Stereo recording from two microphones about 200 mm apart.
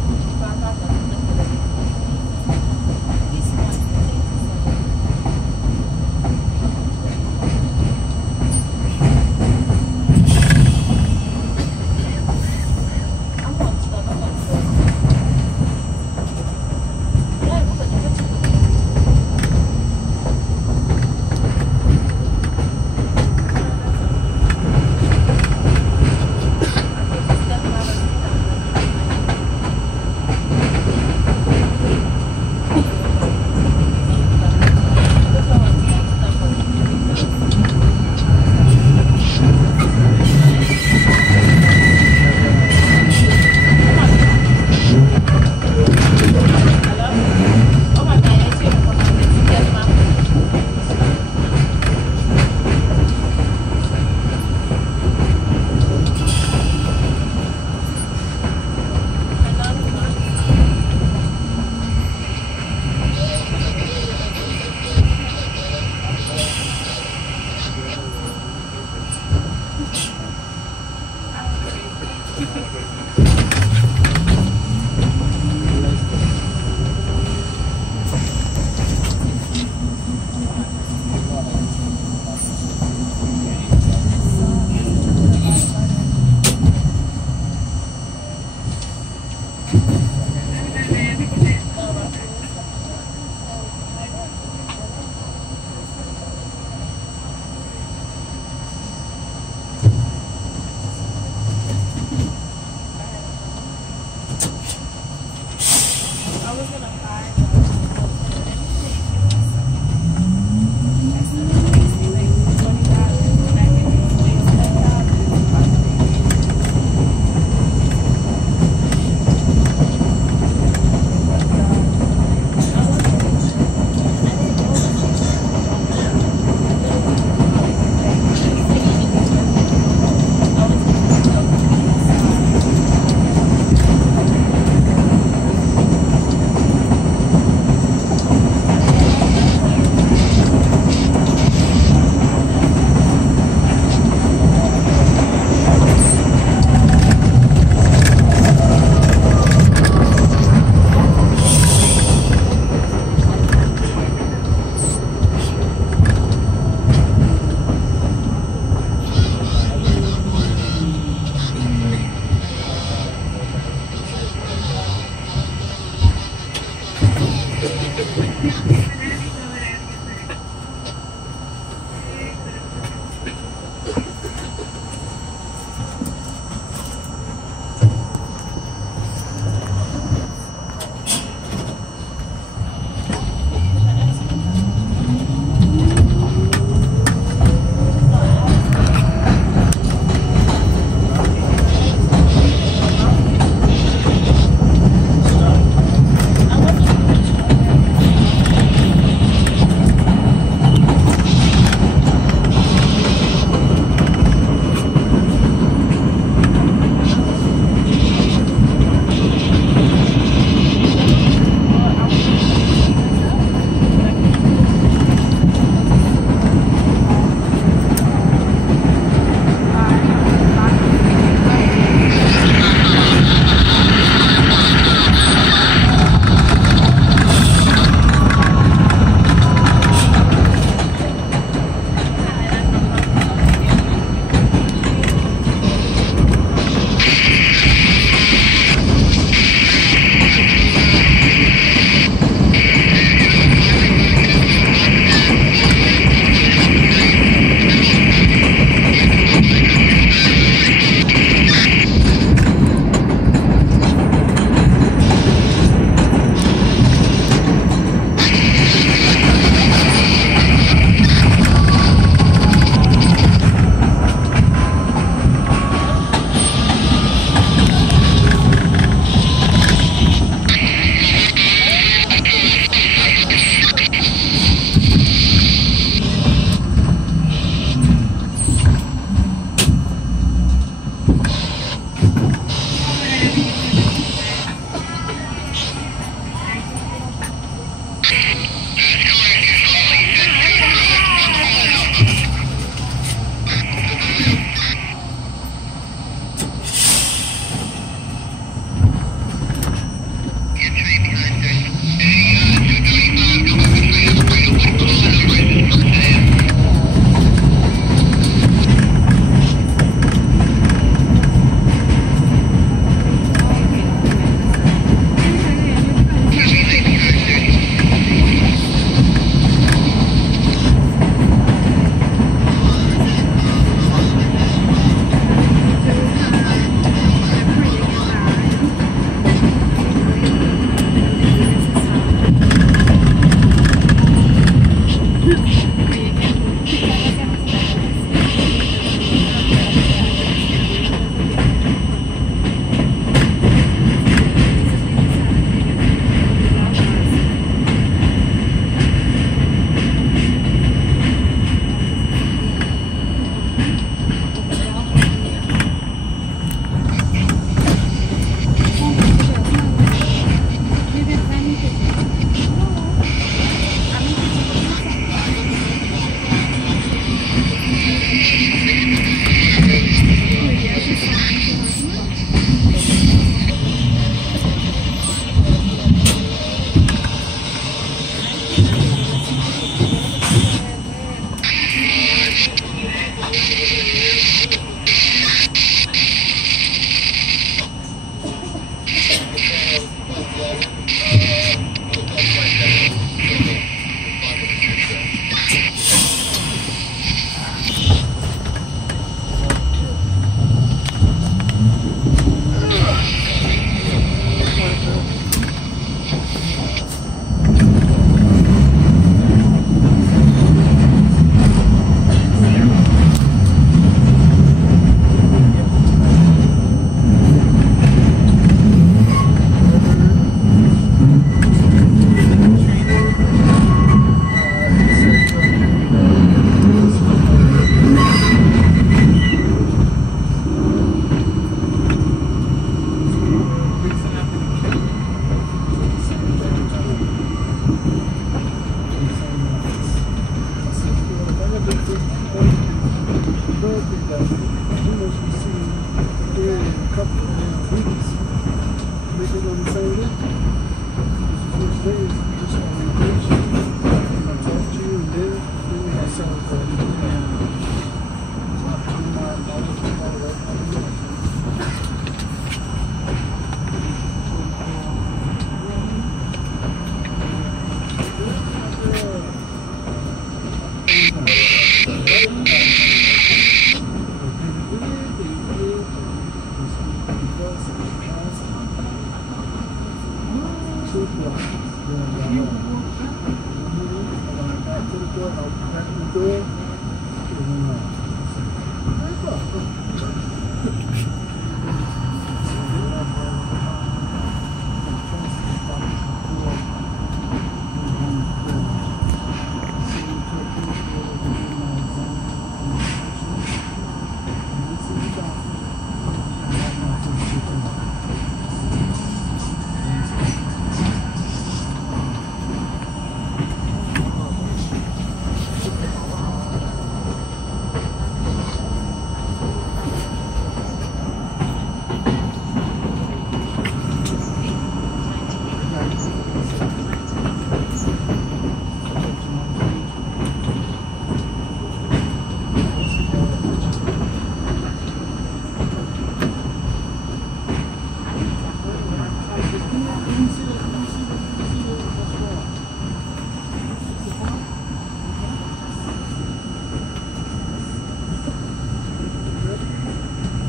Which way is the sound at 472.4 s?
60° right (ahead or behind).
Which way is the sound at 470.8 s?
60° right (ahead or behind).